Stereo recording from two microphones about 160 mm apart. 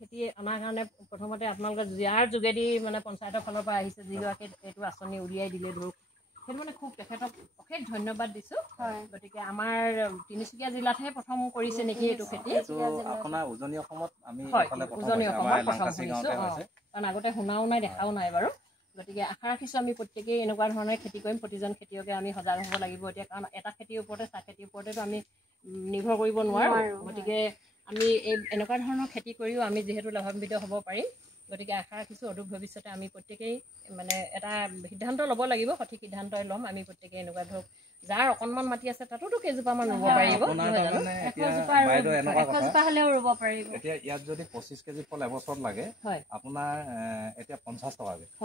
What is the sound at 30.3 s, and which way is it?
Speech, 20° right (ahead or behind).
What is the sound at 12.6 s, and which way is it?
Speech, 20° right (ahead or behind).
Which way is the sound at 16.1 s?
25° left (ahead or behind).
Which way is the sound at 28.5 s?
Centre (ahead or behind).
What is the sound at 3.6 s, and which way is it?
Speech, 20° left (ahead or behind).